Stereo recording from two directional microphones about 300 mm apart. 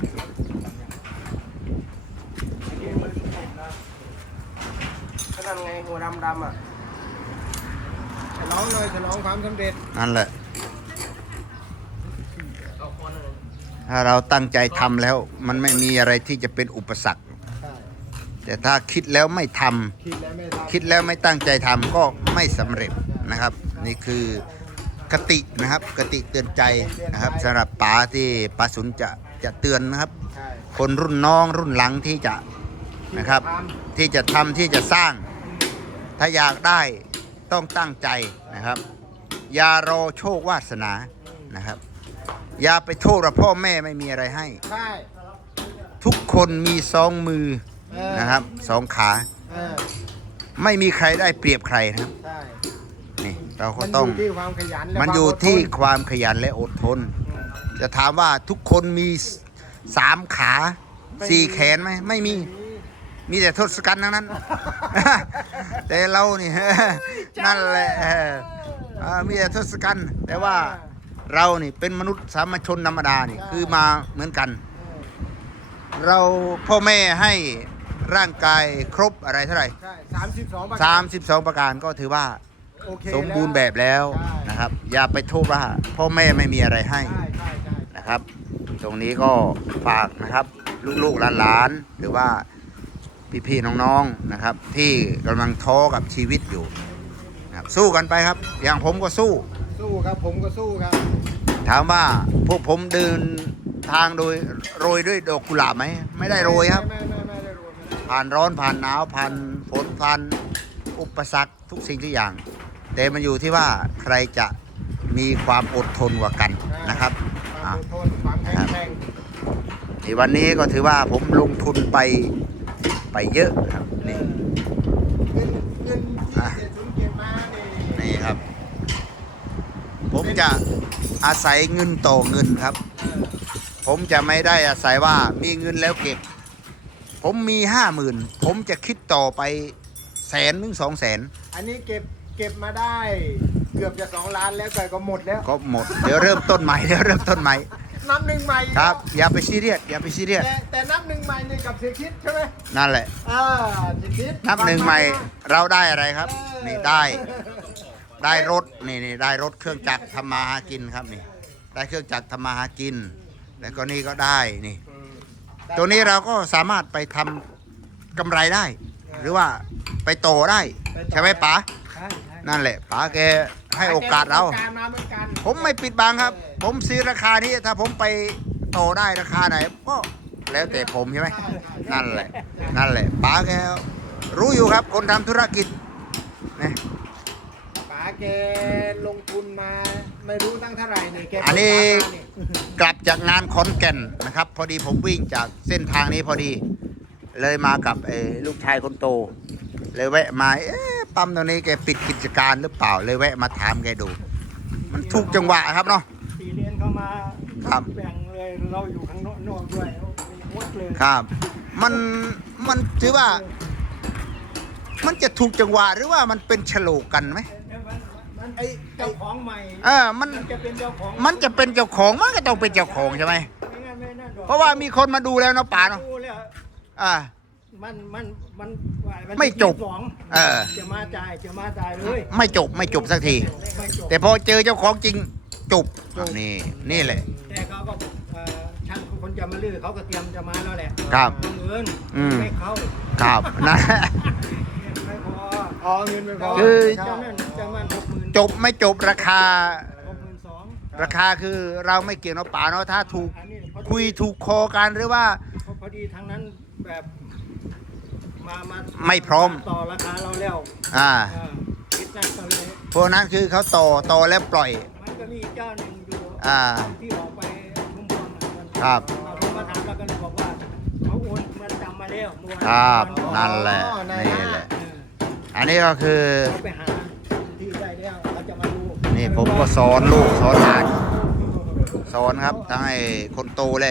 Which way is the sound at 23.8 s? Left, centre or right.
Centre.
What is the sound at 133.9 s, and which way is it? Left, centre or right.
Speech, centre.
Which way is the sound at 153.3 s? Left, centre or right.
Centre.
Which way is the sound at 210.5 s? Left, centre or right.
Centre.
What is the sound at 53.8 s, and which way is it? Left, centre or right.
Speech, centre.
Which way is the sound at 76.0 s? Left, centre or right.
Centre.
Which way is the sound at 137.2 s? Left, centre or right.
Centre.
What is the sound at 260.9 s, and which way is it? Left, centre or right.
Speech, centre.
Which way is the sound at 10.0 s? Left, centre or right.
Centre.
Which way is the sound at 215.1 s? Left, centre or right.
Centre.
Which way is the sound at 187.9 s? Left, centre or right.
Right.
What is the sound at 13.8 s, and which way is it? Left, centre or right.
Speech, centre.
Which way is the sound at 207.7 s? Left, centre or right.
Centre.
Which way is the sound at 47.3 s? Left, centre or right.
Centre.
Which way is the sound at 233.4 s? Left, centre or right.
Centre.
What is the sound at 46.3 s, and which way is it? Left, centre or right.
Speech, centre.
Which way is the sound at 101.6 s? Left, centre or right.
Centre.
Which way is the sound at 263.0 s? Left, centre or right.
Centre.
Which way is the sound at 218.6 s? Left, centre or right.
Centre.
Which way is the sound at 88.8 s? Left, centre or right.
Centre.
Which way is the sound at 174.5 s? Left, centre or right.
Right.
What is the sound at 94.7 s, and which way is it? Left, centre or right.
Speech, centre.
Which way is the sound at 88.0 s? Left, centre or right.
Centre.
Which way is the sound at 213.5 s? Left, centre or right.
Centre.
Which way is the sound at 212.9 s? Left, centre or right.
Centre.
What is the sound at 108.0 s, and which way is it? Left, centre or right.
Speech, centre.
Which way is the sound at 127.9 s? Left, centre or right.
Centre.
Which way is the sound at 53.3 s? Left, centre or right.
Centre.